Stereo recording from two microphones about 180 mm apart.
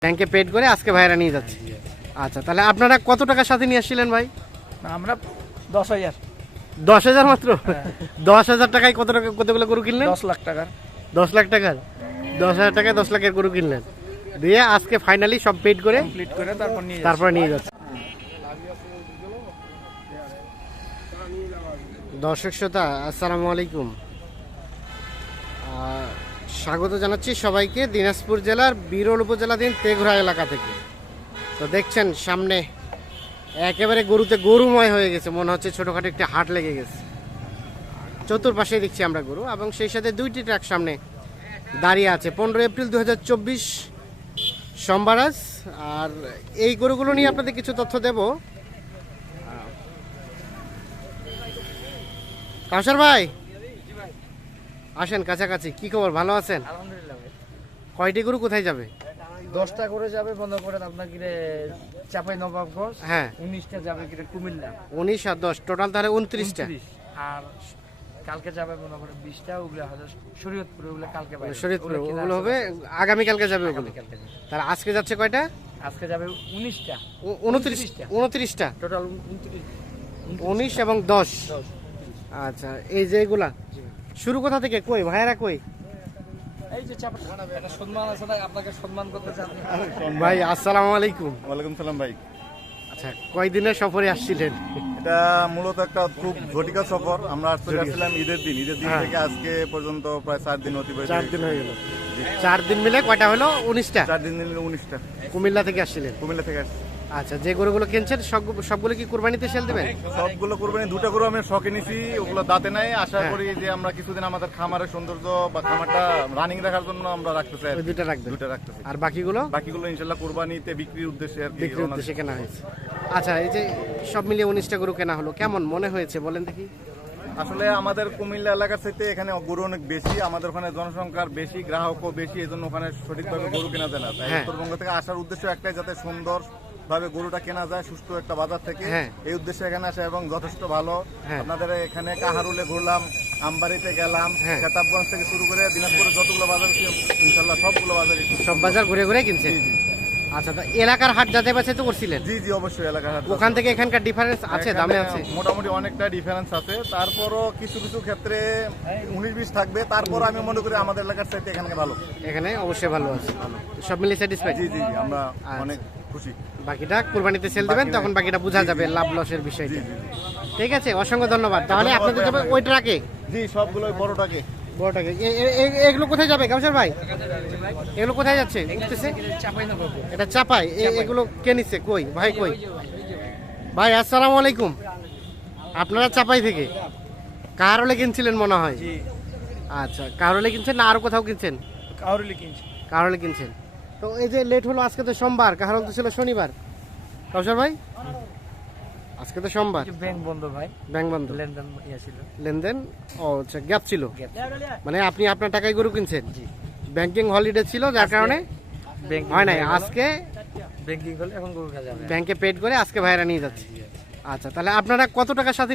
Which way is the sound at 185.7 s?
Centre (ahead or behind).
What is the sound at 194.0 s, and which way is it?
Speech, 20° right (ahead or behind).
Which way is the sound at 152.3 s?
15° right (ahead or behind).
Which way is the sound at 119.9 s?
10° right (ahead or behind).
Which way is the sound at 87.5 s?
40° right (ahead or behind).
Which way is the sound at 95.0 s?
15° right (ahead or behind).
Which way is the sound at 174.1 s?
25° left (ahead or behind).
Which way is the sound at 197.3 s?
10° right (ahead or behind).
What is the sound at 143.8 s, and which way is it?
Speech, 15° right (ahead or behind).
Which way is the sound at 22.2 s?
5° left (ahead or behind).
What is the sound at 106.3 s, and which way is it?
Speech, 15° right (ahead or behind).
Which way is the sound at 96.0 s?
15° right (ahead or behind).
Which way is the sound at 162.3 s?
Centre (ahead or behind).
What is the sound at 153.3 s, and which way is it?
Speech, centre (ahead or behind).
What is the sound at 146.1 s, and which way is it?
Speech, 15° right (ahead or behind).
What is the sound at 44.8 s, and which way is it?
Speech, centre (ahead or behind).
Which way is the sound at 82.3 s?
10° left (ahead or behind).